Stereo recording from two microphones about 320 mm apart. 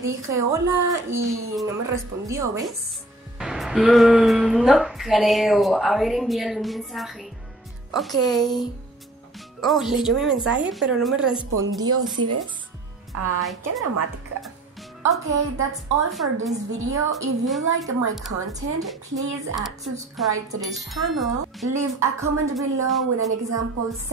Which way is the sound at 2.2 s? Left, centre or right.
Centre.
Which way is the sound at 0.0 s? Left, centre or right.
Centre.